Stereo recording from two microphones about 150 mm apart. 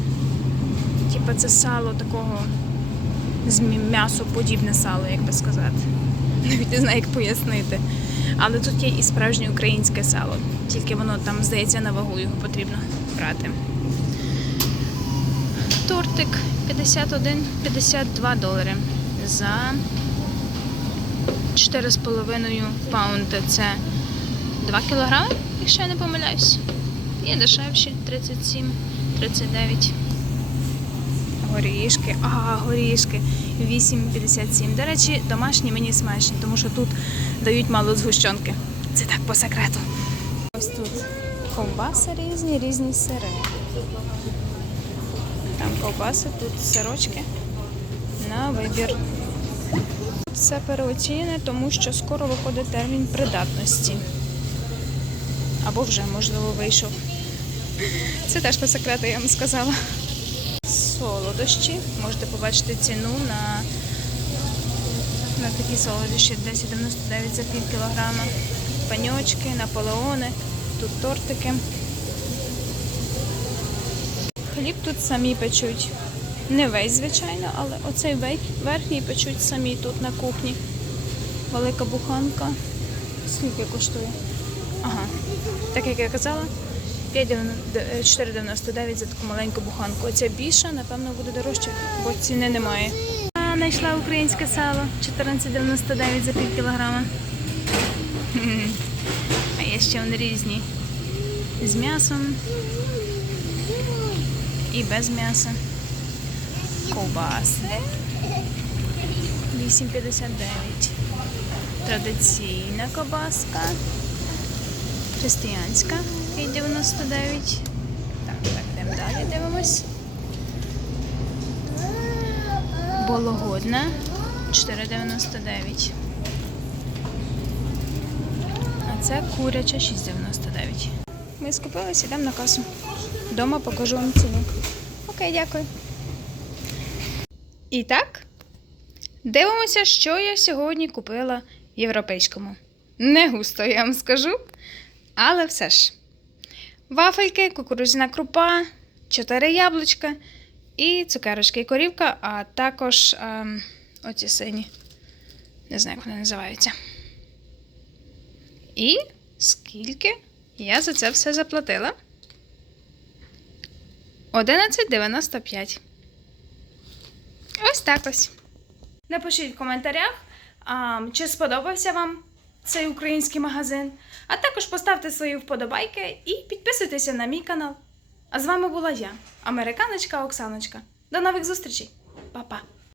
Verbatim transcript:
Типа це сало такого м'ясоподібне сало, як би сказати. Навіть не знаю, як пояснити. Але тут є і справжнє українське сало. Тільки воно там, здається, на вагу його потрібно брати. Тортик п'ятдесят один - п'ятдесят два долари за чотири з половиною паунди. Це два кілограми, якщо я не помиляюсь. Є дешевші, тридцять сім - тридцять дев'ять. Горішки, ага, горішки, вісім п'ятдесят сім. До речі, домашні мені смачні, тому що тут дають мало згущенки. Це так по секрету. Ось тут ковбаси різні, різні сири. Там ковбаси, тут сирочки на вибір. Тут все переоцінене, тому що скоро виходить термін придатності. Або вже, можливо, вийшов. Це теж по секрету, я вам сказала. Солодощі. Можете побачити ціну на, на такі солодощі. десять дев'яносто дев'ять за пів кілограма. Паньочки, наполеони, тут тортики. Хліб тут самі печуть. Не весь, звичайно, але оцей верхній печуть самі тут на кухні. Велика буханка. Скільки коштує? Ага. Так, як я казала, чотири дев'яносто дев'ять за таку маленьку буханку. Оця більша, напевно, буде дорожче, бо ціни немає. А, знайшла українське сало. чотирнадцять дев'яносто дев'ять за пів кілограма. А є ще вони різні. З м'ясом і без м'яса. Ковбаси. вісім п'ятдесят дев'ять. Традиційна ковбаска. Християнська. п'ять дев'яносто дев'ять. Так, так, йдемо далі, дивимось. Вологодна. чотири дев'яносто дев'ять. А це куряча шість дев'яносто дев'ять. Ми скупилися, йдемо на касу. Дома покажу вам ціну. Окей, дякую. І так, дивимося, що я сьогодні купила в Європейському. Не густо, я вам скажу, але все ж. Вафельки, кукурудзяна крупа, чотири яблучка і цукерочки і корівка, а також а, оці сині, не знаю, як вони називаються. І скільки я за це все заплатила? одинадцять дев'яносто п'ять. Ось так ось. Напишіть в коментарях, а, чи сподобався вам цей український магазин. А також поставте свої вподобайки і підписуйтеся на мій канал. А з вами була я, американочка Оксаночка. До нових зустрічей. Па-па.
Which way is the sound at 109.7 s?
10° left (ahead or behind).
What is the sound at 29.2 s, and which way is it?
A woman's voice, centre (ahead or behind).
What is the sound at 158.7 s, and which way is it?
Speech, 5° left (ahead or behind).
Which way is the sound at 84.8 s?
20° left (ahead or behind).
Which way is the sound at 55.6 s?
10° right (ahead or behind).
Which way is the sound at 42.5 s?
25° left (ahead or behind).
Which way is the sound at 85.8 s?
5° left (ahead or behind).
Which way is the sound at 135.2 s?
20° left (ahead or behind).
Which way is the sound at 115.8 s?
45° left (ahead or behind).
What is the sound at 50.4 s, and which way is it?
A woman's voice, 5° left (ahead or behind).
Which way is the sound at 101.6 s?
5° left (ahead or behind).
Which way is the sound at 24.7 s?
Centre (ahead or behind).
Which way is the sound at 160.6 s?
5° left (ahead or behind).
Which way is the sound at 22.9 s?
Centre (ahead or behind).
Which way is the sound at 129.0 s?
5° left (ahead or behind).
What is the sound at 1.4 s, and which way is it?
Speech, centre (ahead or behind).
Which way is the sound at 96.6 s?
Centre (ahead or behind).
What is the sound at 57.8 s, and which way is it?
A woman's voice, 5° left (ahead or behind).